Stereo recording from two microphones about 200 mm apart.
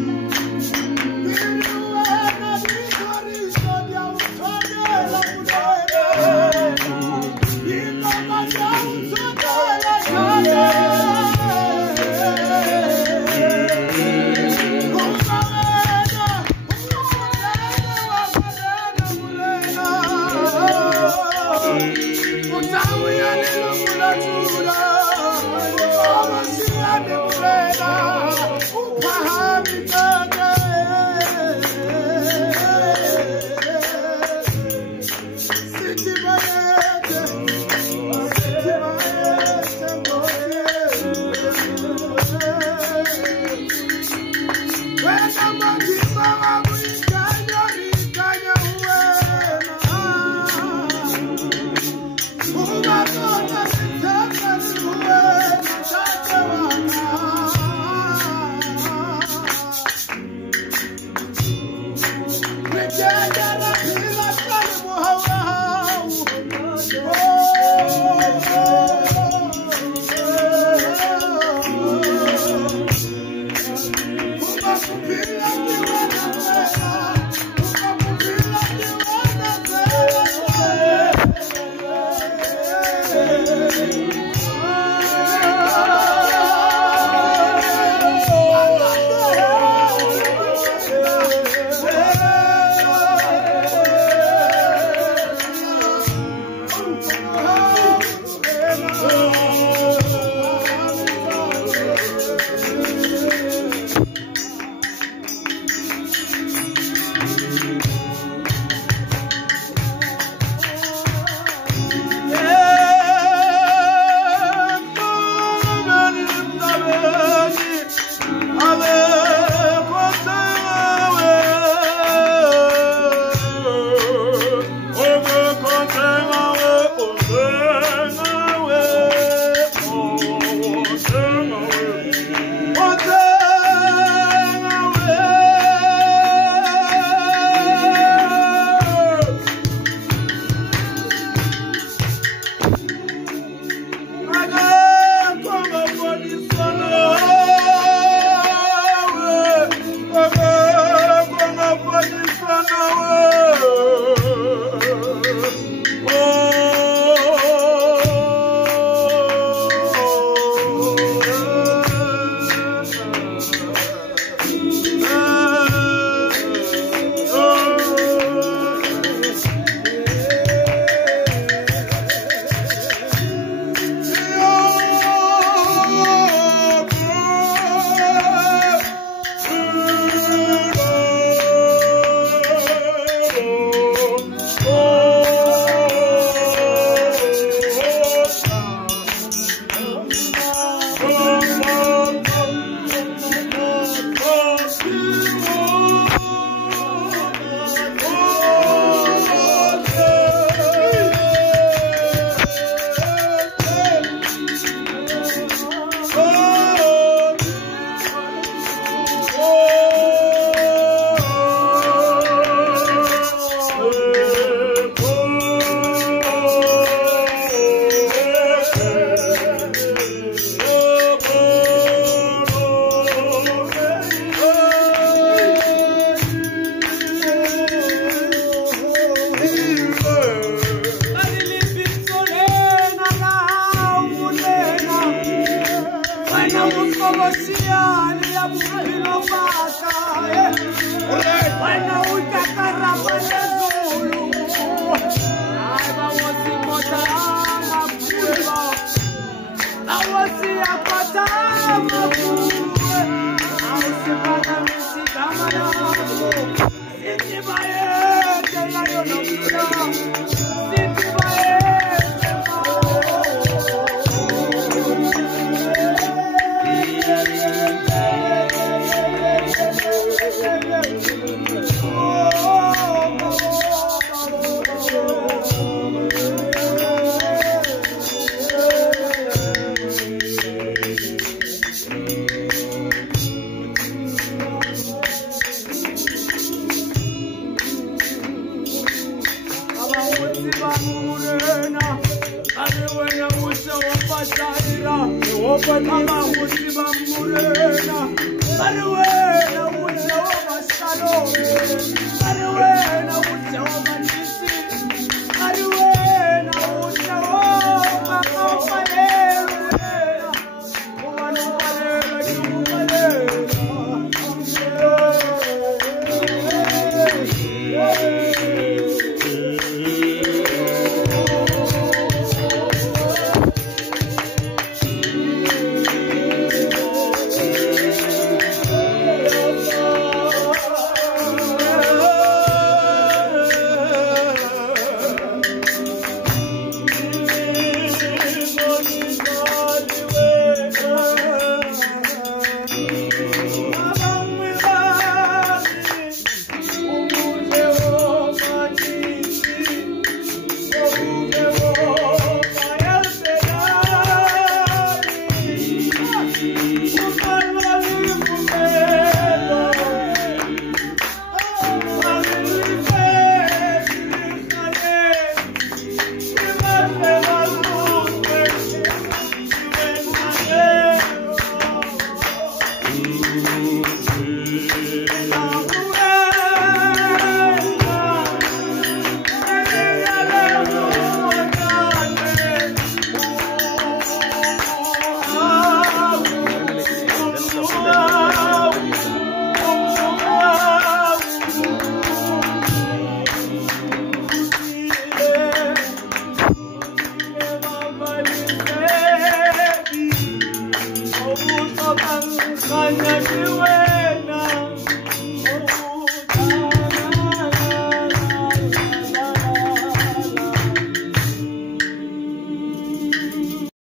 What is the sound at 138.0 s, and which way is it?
Music, 10° right (ahead or behind).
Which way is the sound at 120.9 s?
5° right (ahead or behind).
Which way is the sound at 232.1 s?
30° right (ahead or behind).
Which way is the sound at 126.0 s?
Centre (ahead or behind).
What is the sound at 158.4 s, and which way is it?
A capella, 10° right (ahead or behind).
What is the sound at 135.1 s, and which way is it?
Music, 5° right (ahead or behind).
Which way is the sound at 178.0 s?
60° left (ahead or behind).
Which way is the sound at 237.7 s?
15° right (ahead or behind).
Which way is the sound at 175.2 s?
50° left (ahead or behind).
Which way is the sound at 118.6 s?
5° left (ahead or behind).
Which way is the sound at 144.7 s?
10° right (ahead or behind).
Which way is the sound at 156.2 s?
15° right (ahead or behind).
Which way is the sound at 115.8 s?
5° left (ahead or behind).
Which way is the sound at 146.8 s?
Centre (ahead or behind).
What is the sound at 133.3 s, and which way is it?
Music, 15° right (ahead or behind).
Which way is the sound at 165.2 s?
5° right (ahead or behind).